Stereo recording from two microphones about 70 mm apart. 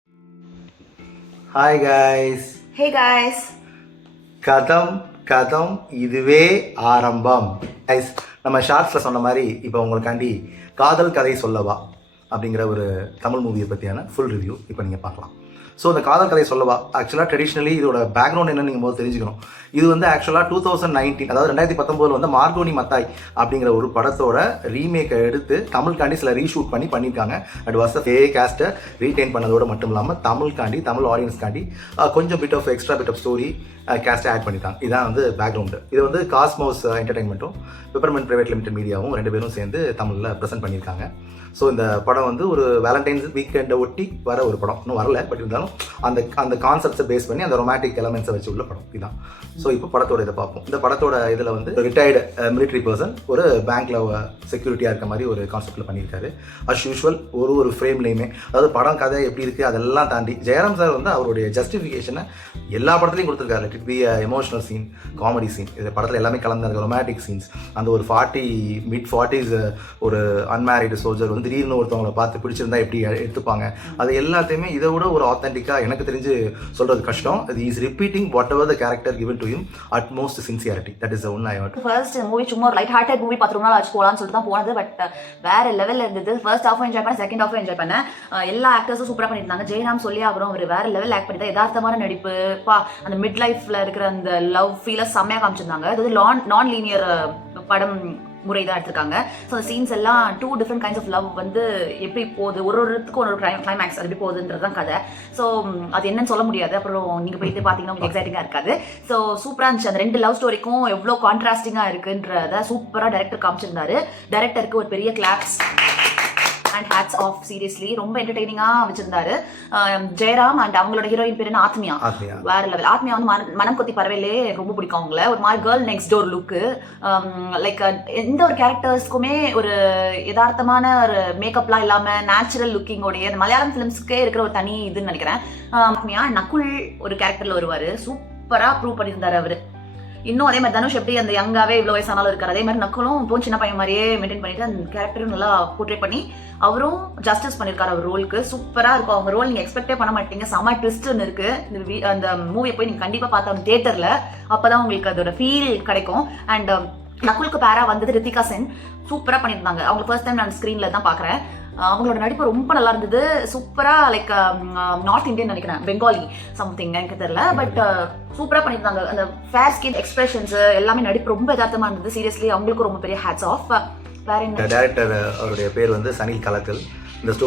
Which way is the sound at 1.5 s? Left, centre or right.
Right.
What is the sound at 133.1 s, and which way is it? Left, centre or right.
A woman's voice, left.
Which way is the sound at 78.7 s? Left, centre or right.
Centre.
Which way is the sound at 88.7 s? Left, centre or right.
Left.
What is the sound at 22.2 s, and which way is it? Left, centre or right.
Speech, right.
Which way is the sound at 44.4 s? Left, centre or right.
Centre.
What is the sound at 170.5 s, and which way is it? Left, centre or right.
A woman's voice, left.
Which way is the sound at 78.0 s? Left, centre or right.
Right.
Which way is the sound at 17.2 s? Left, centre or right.
Right.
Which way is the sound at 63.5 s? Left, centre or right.
Right.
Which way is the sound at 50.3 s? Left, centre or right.
Centre.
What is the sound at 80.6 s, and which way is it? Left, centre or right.
A man's voice, right.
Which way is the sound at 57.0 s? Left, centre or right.
Centre.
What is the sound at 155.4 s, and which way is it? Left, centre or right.
A woman's voice, left.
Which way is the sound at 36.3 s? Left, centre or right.
Right.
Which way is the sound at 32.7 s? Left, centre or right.
Right.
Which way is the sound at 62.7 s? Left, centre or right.
Right.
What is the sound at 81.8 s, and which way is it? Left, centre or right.
A woman's voice, left.